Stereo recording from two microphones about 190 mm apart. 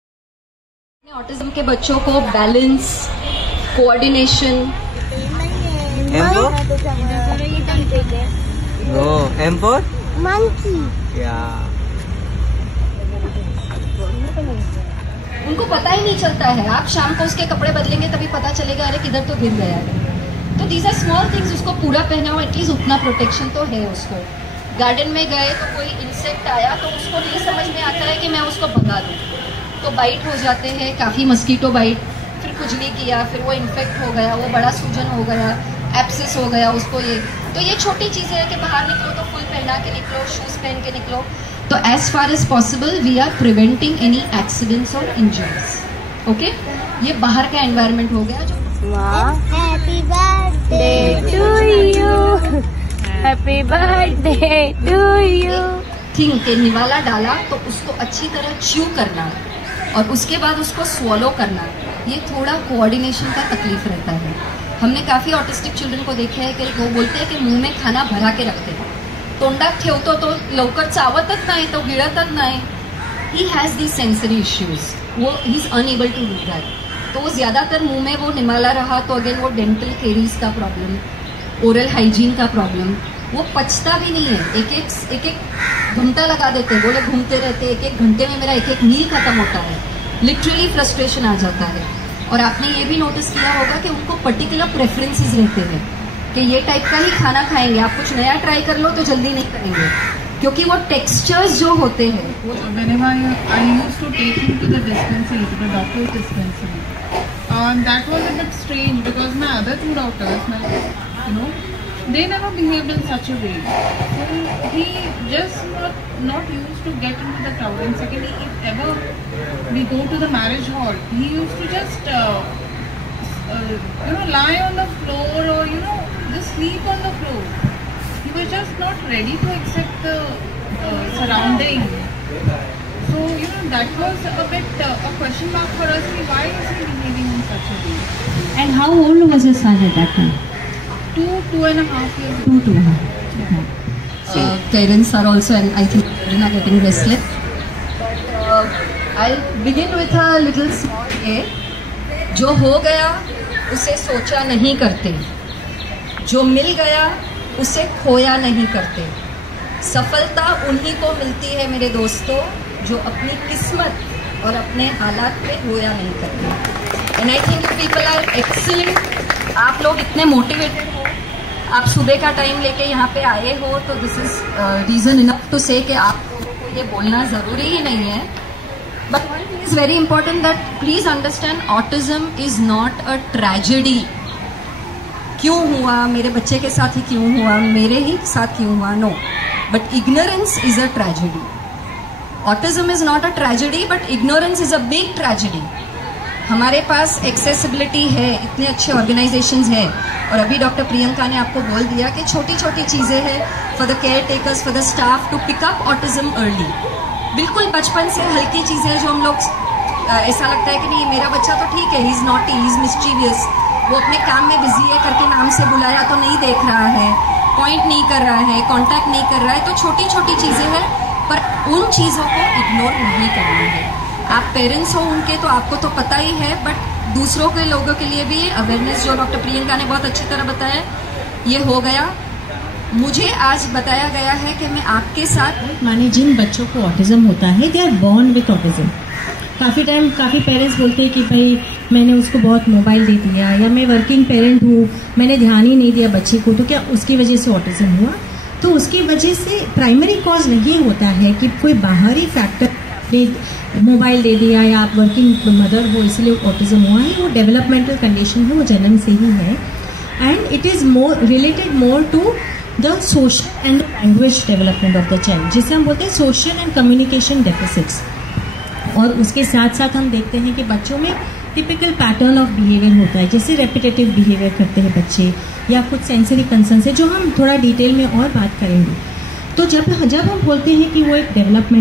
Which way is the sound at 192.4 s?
10° left (ahead or behind).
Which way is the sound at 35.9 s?
Centre (ahead or behind).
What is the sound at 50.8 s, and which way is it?
Speech, centre (ahead or behind).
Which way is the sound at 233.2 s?
10° left (ahead or behind).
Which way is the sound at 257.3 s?
15° left (ahead or behind).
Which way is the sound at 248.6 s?
15° left (ahead or behind).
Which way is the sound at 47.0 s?
10° left (ahead or behind).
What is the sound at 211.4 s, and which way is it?
Speech, 15° left (ahead or behind).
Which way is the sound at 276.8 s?
15° left (ahead or behind).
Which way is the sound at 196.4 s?
10° left (ahead or behind).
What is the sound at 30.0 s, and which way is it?
A woman's voice, centre (ahead or behind).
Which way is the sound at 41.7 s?
5° left (ahead or behind).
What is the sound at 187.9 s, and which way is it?
A woman's voice, 10° left (ahead or behind).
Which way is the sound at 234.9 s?
10° left (ahead or behind).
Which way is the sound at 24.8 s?
5° left (ahead or behind).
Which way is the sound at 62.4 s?
Centre (ahead or behind).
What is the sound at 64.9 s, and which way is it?
Speech, centre (ahead or behind).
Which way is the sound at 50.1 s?
Centre (ahead or behind).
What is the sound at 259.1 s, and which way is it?
A woman's voice, 15° left (ahead or behind).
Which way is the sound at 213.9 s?
10° left (ahead or behind).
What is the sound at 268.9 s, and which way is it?
A woman's voice, 15° left (ahead or behind).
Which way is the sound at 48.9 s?
Centre (ahead or behind).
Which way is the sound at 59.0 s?
5° left (ahead or behind).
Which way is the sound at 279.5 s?
15° left (ahead or behind).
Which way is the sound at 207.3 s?
10° left (ahead or behind).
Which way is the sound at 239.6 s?
15° left (ahead or behind).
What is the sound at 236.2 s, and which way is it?
A woman's voice, 20° left (ahead or behind).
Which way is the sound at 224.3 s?
10° left (ahead or behind).